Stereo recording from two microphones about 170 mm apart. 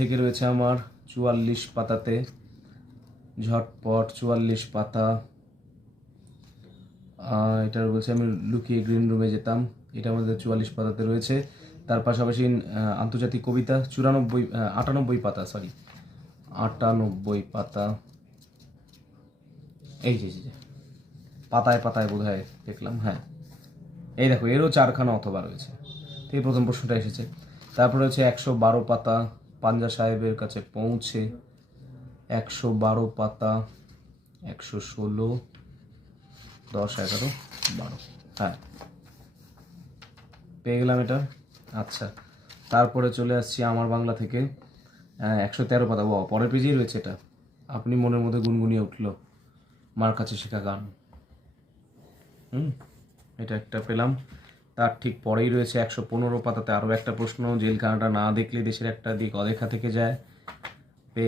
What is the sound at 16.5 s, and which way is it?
Speech, 30° right (ahead or behind).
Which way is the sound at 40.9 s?
30° right (ahead or behind).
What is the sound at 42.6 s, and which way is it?
Speech, 20° right (ahead or behind).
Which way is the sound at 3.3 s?
30° right (ahead or behind).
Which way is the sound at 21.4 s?
20° right (ahead or behind).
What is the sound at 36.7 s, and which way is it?
Speech, 30° right (ahead or behind).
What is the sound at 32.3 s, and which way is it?
Speech, 30° right (ahead or behind).